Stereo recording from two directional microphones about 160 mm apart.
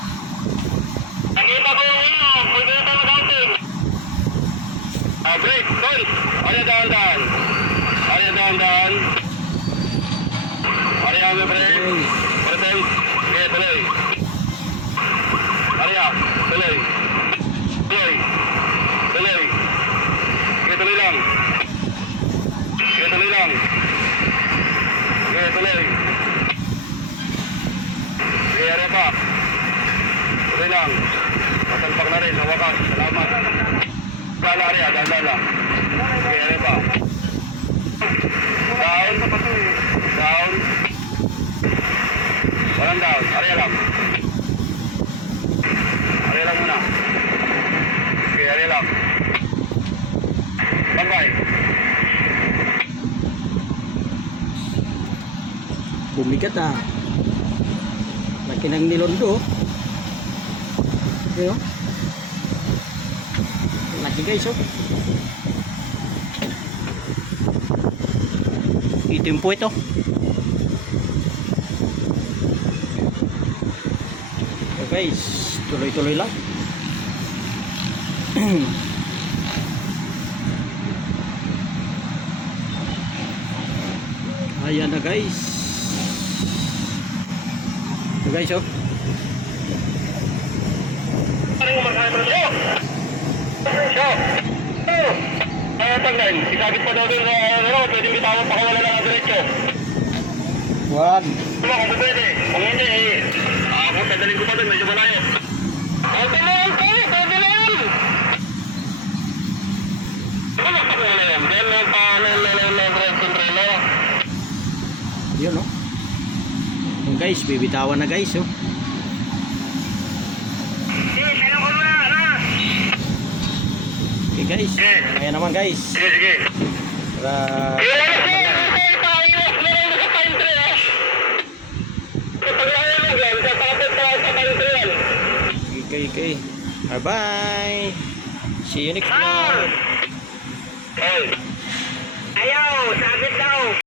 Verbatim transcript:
Nakita ko yung inog. Pwede na tayo mag-outing. Ah, break. Hold. Ayan, dahan-dahan. Ayan, dahan-dahan. Ayan, may break. Present. Okay, tuloy. Ayan, tuloy. Tuloy. Tuloy. Okay, tuloy lang. Okay, tuloy lang. Okay, tuloy. Okay, ari pa. Tuloy lang. Matalpak na rin sa wakas. Salamat. Dala ari, dala. Okay, ari pa. Down. Down. Walang down. Ari lang. Ari lang muna. Okay, ari lang. Bye-bye. Bumigat ah. Laki ng nilondo. Okay, oh. Laki guys, oh. Itim po ito. Okay guys, tuloy-tuloy lang. Ayan na guys. Ito guys, oh. Isagit pa daw doon sa ano, pwede bitawan pa kawala lang ang diretso. Wag. Diba kung pwede? Kung hindi, eh, ako tadaling ko pa doon, medyo malayo. Pwede na yun, pwede, pwede na yun. Ano ba ko na yun? Dahil may pa-controlo. Yun, no? Yung guys, bibitawan na guys, oh. Okay guys, ayan naman guys. Sige, sige. Para okay, okay. Bye bye. See you next vlog. Ayaw, sabit daw.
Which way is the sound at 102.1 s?
55° right (ahead or behind).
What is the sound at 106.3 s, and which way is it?
Vehicle, 30° right (ahead or behind).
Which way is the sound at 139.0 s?
30° left (ahead or behind).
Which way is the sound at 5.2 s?
25° right (ahead or behind).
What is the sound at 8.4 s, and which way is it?
Vehicle, 25° right (ahead or behind).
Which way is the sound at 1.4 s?
40° right (ahead or behind).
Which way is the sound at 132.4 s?
20° left (ahead or behind).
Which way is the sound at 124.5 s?
15° right (ahead or behind).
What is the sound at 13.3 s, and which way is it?
Vehicle, 25° right (ahead or behind).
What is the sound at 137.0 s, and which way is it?
Speech, 20° right (ahead or behind).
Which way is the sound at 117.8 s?
5° right (ahead or behind).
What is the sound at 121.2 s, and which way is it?
Vehicle, 15° right (ahead or behind).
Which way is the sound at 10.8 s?
25° right (ahead or behind).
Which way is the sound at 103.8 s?
40° right (ahead or behind).